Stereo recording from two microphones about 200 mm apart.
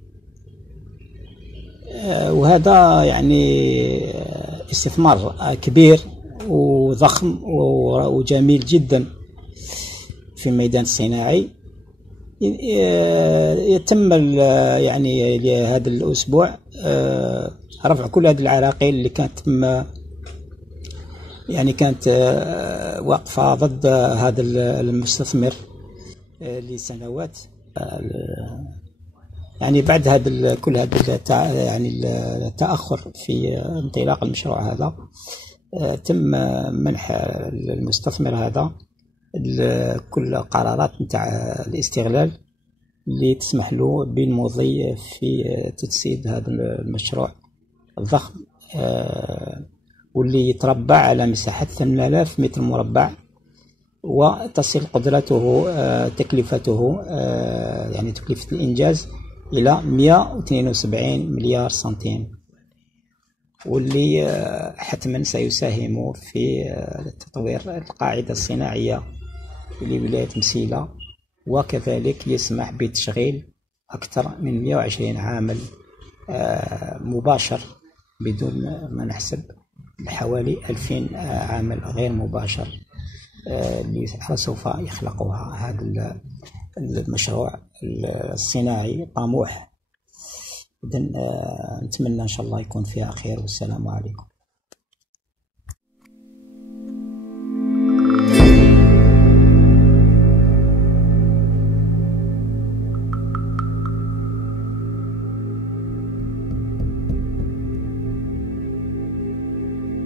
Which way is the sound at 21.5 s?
20° right (ahead or behind).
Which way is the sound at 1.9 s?
30° right (ahead or behind).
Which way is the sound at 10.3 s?
25° right (ahead or behind).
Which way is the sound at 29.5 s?
25° right (ahead or behind).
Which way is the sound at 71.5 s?
15° right (ahead or behind).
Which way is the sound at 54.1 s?
20° right (ahead or behind).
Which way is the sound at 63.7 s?
15° right (ahead or behind).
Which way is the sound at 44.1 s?
25° right (ahead or behind).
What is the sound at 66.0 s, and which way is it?
Speech, 10° right (ahead or behind).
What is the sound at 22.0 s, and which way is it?
A man's voice, 20° right (ahead or behind).